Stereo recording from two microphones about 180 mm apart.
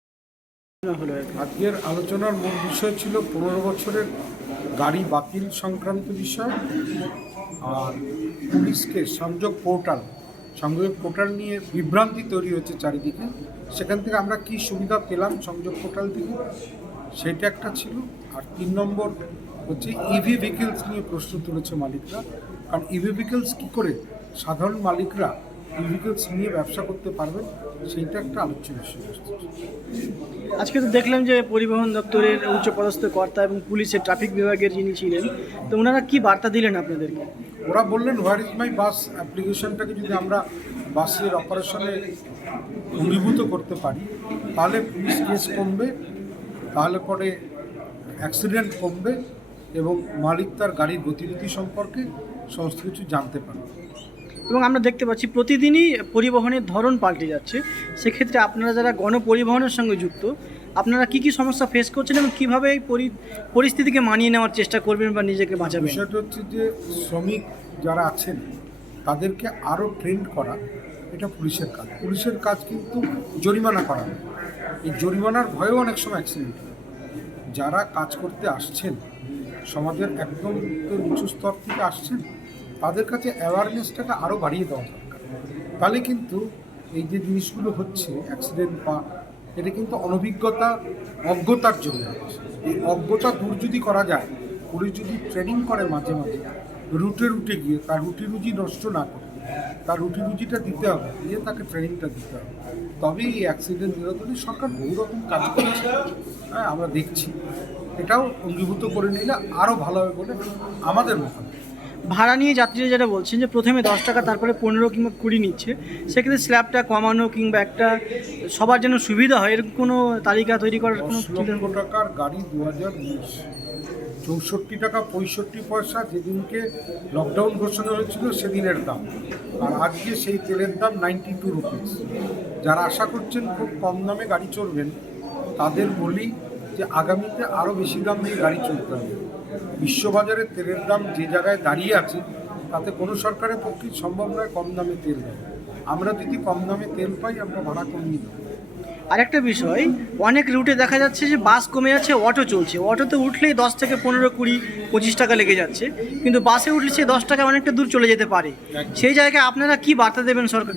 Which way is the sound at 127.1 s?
10° right (ahead or behind).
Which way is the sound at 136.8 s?
10° right (ahead or behind).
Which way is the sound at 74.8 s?
5° right (ahead or behind).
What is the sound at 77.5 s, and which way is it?
A man's voice, 5° right (ahead or behind).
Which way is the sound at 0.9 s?
5° right (ahead or behind).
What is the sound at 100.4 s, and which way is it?
A man's voice, 10° right (ahead or behind).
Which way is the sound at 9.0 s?
10° right (ahead or behind).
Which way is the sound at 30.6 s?
Centre (ahead or behind).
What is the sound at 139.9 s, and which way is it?
A man's voice, 5° right (ahead or behind).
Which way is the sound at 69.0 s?
5° right (ahead or behind).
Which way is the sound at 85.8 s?
5° right (ahead or behind).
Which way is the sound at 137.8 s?
10° right (ahead or behind).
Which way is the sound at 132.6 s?
10° right (ahead or behind).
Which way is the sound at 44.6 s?
5° right (ahead or behind).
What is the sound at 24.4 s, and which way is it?
A man's voice, 5° right (ahead or behind).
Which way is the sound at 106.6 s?
5° right (ahead or behind).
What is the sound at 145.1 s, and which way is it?
A man's voice, 5° right (ahead or behind).